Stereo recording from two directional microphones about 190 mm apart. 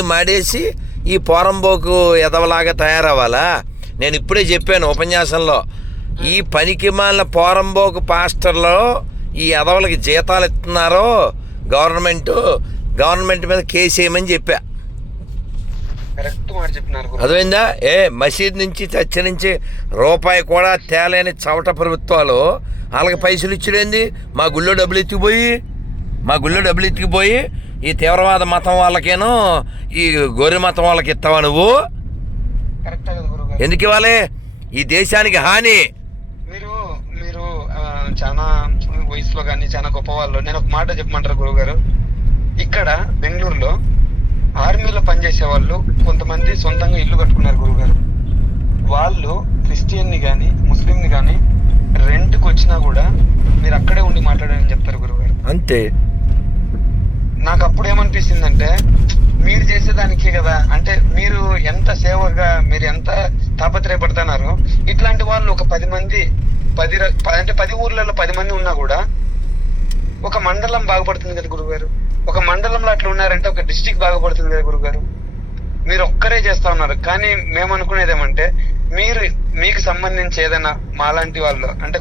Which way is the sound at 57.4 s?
25° right (ahead or behind).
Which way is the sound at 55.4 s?
10° right (ahead or behind).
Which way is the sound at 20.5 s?
10° right (ahead or behind).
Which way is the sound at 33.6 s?
10° right (ahead or behind).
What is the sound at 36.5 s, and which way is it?
Vehicle, 30° right (ahead or behind).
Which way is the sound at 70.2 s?
20° right (ahead or behind).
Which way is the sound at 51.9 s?
30° right (ahead or behind).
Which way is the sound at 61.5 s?
20° right (ahead or behind).